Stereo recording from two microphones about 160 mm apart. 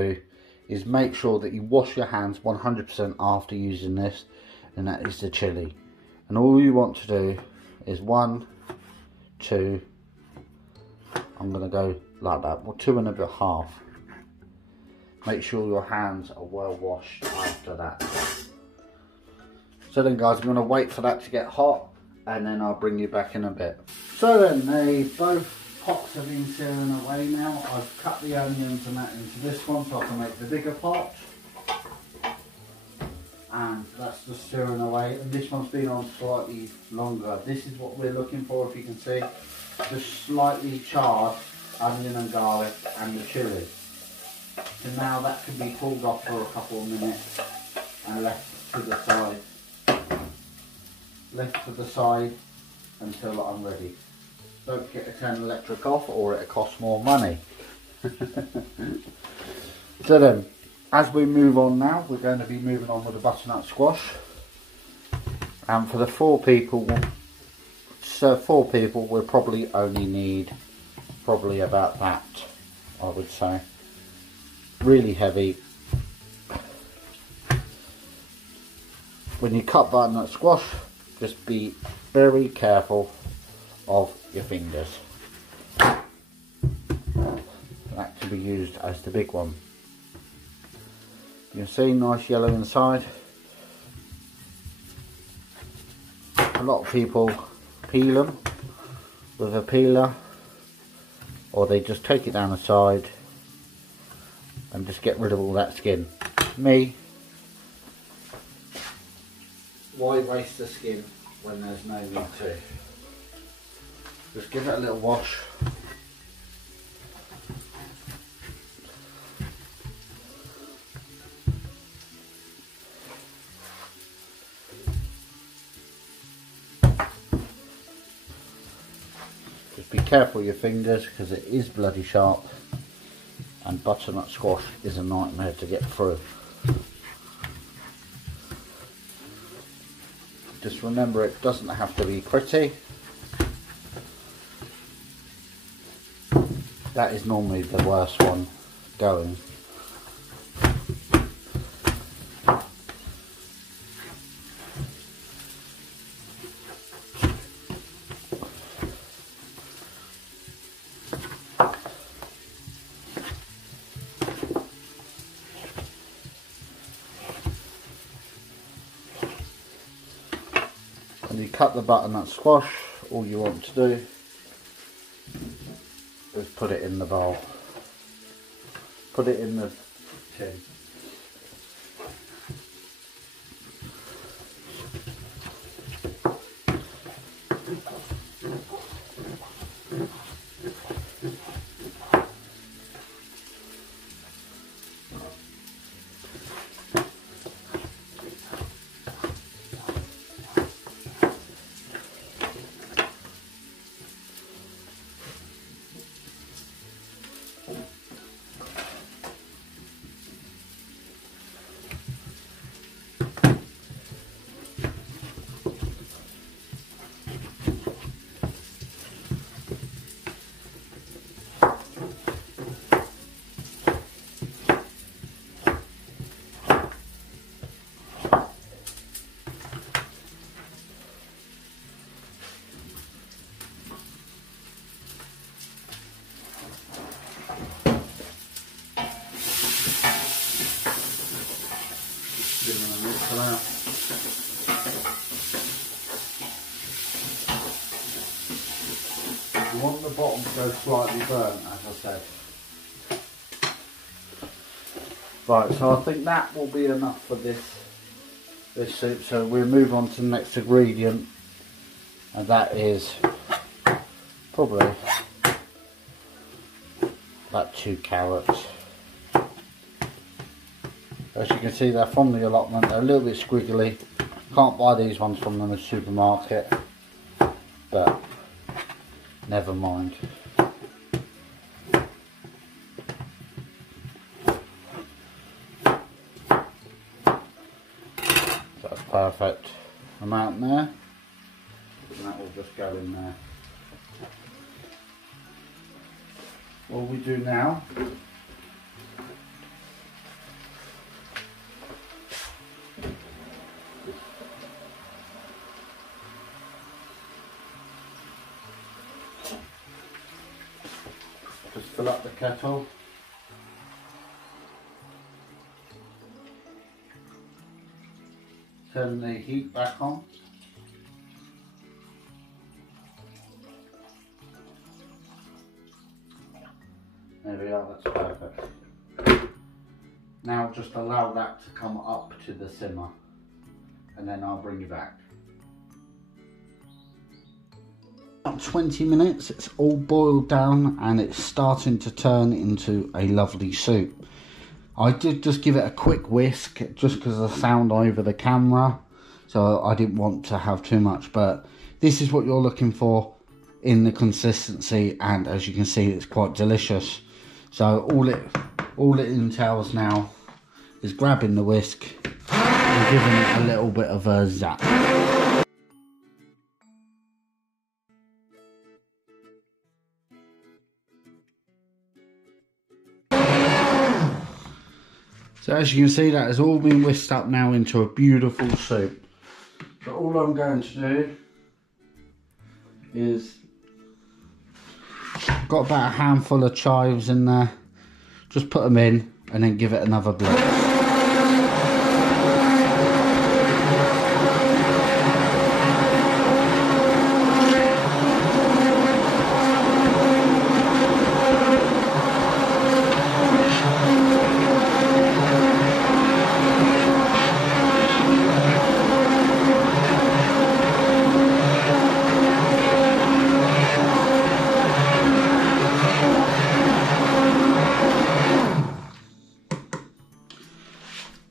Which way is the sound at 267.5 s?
35° right (ahead or behind).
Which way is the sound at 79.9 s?
30° right (ahead or behind).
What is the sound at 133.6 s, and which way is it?
Speech, 40° right (ahead or behind).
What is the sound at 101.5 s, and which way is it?
Speech, 15° right (ahead or behind).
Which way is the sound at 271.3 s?
40° right (ahead or behind).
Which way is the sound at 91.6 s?
15° right (ahead or behind).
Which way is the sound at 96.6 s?
10° right (ahead or behind).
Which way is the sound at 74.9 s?
40° right (ahead or behind).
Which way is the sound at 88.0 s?
30° right (ahead or behind).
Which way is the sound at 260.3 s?
25° right (ahead or behind).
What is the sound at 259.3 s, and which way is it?
Speech, 10° left (ahead or behind).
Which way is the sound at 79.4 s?
40° right (ahead or behind).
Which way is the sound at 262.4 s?
35° right (ahead or behind).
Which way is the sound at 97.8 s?
20° right (ahead or behind).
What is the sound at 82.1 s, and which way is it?
Speech, 45° right (ahead or behind).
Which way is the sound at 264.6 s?
50° right (ahead or behind).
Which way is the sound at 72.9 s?
50° right (ahead or behind).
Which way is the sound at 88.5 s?
15° right (ahead or behind).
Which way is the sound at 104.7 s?
15° right (ahead or behind).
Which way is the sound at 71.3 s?
40° right (ahead or behind).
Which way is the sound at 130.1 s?
30° right (ahead or behind).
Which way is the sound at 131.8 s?
90° right.